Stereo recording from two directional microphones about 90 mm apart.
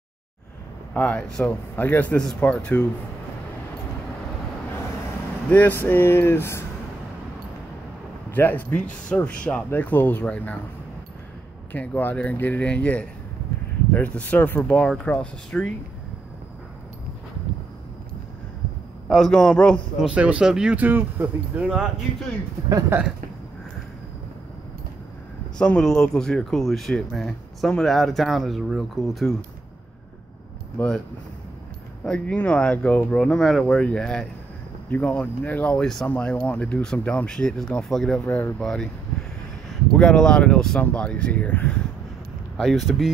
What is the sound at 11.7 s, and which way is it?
Speech, 15° left (ahead or behind).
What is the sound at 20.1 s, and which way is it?
Speech, 10° right (ahead or behind).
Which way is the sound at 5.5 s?
20° left (ahead or behind).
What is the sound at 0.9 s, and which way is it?
Speech, 15° left (ahead or behind).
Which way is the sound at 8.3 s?
20° left (ahead or behind).